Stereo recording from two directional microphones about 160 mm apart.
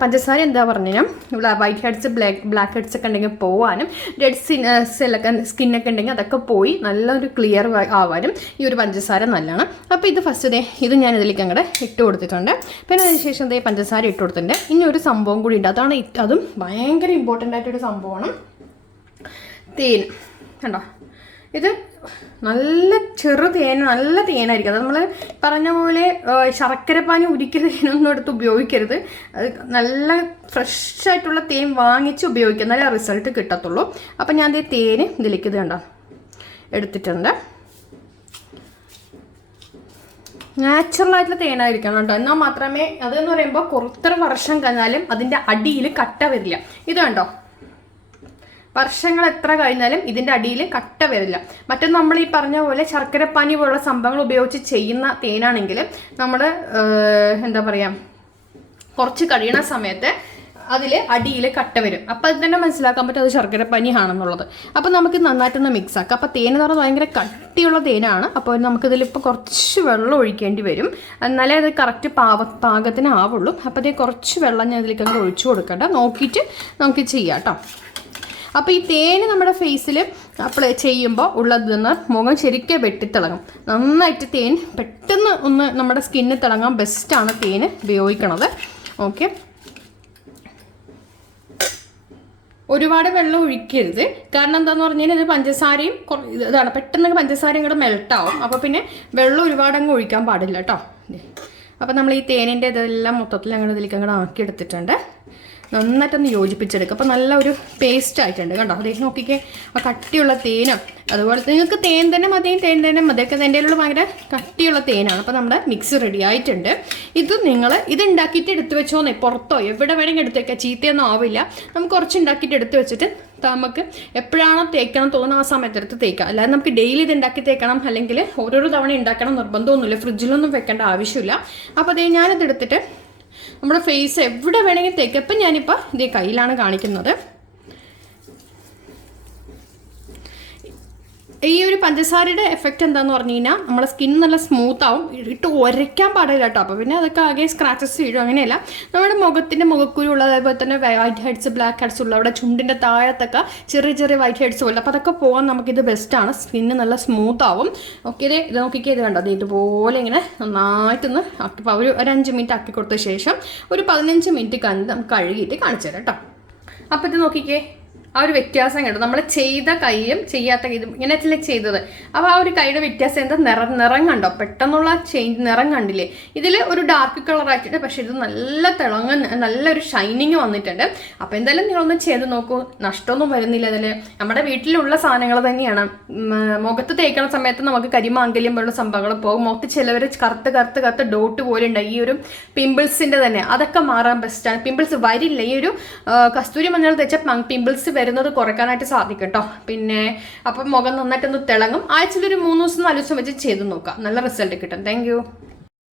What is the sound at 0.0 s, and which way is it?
A woman's voice, 20° left (ahead or behind).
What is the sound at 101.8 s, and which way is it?
Dishes, 45° right (ahead or behind).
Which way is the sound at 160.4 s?
30° right (ahead or behind).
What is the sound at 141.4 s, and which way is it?
A woman's voice, 45° right (ahead or behind).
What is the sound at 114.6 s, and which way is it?
A woman's voice, 45° right (ahead or behind).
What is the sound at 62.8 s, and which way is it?
A woman's voice, 30° left (ahead or behind).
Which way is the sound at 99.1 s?
45° right (ahead or behind).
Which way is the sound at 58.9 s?
5° left (ahead or behind).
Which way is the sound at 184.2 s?
Centre (ahead or behind).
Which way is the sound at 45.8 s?
10° left (ahead or behind).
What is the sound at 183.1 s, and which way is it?
A woman's voice, 30° left (ahead or behind).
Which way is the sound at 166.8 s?
10° right (ahead or behind).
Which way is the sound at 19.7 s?
15° left (ahead or behind).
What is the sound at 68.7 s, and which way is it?
A woman's voice, 25° left (ahead or behind).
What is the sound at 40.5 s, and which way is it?
A woman's voice, 20° left (ahead or behind).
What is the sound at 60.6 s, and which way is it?
A woman's voice, 15° left (ahead or behind).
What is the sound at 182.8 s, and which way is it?
Speech, 5° left (ahead or behind).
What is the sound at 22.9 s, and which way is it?
A woman's voice, 20° left (ahead or behind).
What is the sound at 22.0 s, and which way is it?
A woman's voice, 25° left (ahead or behind).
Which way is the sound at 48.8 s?
15° left (ahead or behind).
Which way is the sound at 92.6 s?
35° right (ahead or behind).